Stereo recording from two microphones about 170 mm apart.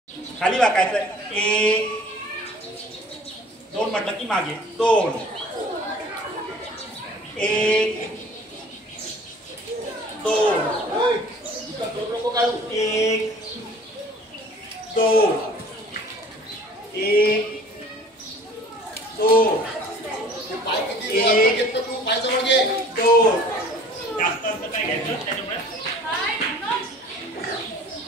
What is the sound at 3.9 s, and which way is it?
Speech, 5° left (ahead or behind).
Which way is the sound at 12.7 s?
15° left (ahead or behind).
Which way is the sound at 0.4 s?
5° left (ahead or behind).